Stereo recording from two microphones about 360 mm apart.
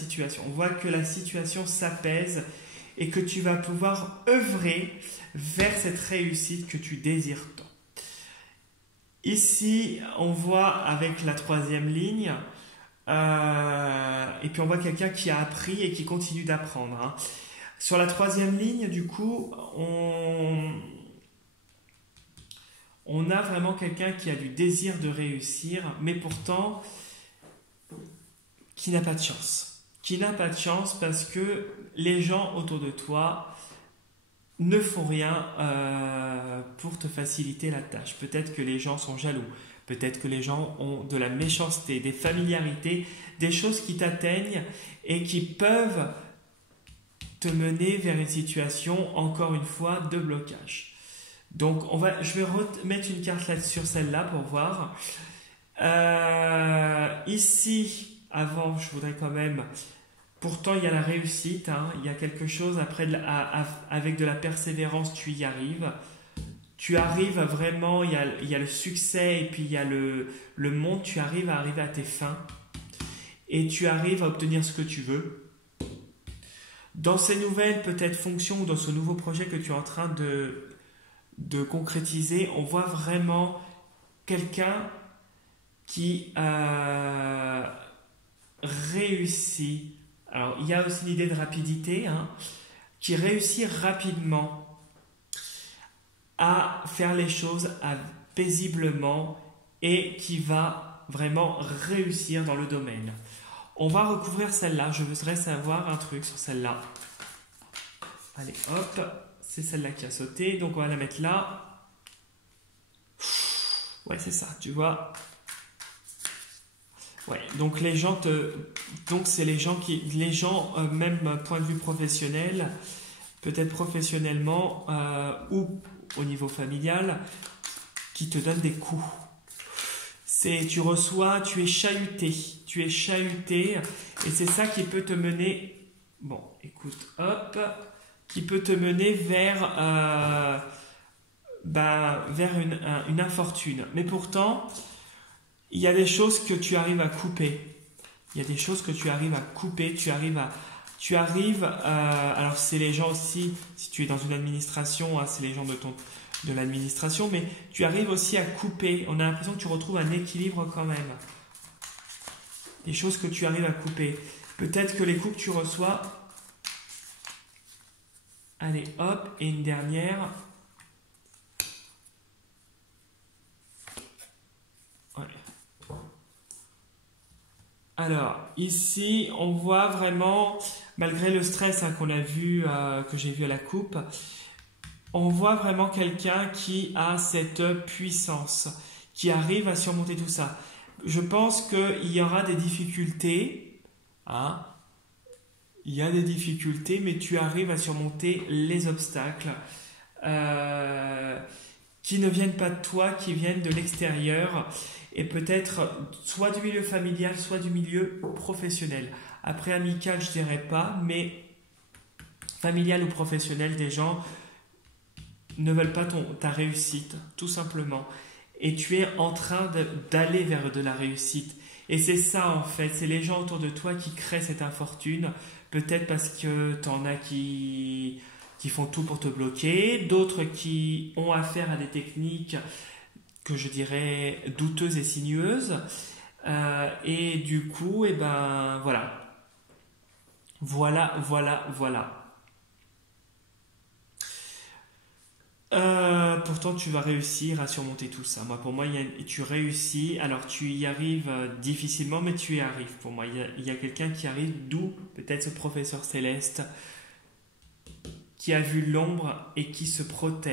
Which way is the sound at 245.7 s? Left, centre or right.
Centre.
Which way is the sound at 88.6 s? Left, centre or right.
Centre.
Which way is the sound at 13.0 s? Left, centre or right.
Centre.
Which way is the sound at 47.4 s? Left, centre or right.
Centre.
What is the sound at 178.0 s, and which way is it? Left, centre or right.
Speech, centre.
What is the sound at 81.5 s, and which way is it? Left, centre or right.
A man's voice, centre.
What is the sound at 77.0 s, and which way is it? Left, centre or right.
A man's voice, right.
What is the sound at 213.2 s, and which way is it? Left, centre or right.
A man's voice, centre.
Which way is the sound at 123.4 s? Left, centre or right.
Centre.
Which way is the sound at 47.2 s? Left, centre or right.
Centre.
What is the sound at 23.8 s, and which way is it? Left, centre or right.
A man's voice, right.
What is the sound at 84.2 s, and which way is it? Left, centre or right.
A man's voice, right.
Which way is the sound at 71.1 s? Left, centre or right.
Right.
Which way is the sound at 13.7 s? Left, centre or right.
Centre.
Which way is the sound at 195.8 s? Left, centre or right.
Centre.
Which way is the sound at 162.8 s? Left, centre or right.
Centre.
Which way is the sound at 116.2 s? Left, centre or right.
Centre.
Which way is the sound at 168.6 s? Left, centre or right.
Right.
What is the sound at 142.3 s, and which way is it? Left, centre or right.
Speech, centre.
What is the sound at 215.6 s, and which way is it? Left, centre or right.
A man's voice, right.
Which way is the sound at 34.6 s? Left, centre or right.
Right.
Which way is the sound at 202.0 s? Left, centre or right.
Centre.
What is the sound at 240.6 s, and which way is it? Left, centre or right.
Speech, centre.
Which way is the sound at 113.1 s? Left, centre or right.
Centre.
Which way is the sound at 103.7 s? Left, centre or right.
Centre.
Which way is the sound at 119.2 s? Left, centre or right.
Centre.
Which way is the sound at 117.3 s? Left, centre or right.
Centre.